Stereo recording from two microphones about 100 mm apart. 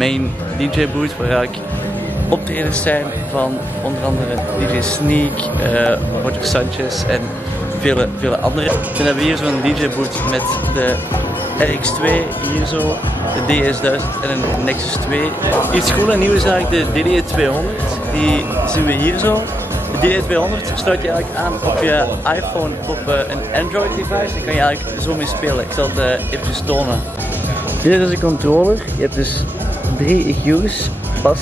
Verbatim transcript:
Mijn D J booth waar ik optredens zijn van onder andere D J Sneak, uh, Roger Sanchez en vele, vele anderen. Dan hebben we hier zo'n D J booth met de R X twee hier zo, de D S duizend en een Nexus twee. Iets cool en nieuw is eigenlijk de D D tweehonderd, die zien we hier zo. De D D tweehonderd sluit je eigenlijk aan op je iPhone of op een Android device en kan je eigenlijk zo mee spelen. Ik zal het uh, eventjes tonen. Dit is dus een controller, je hebt dus drie E Q's.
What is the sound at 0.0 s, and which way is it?
Speech, 5° left (ahead or behind).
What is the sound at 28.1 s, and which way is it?
Speech, 20° right (ahead or behind).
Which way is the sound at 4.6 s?
15° left (ahead or behind).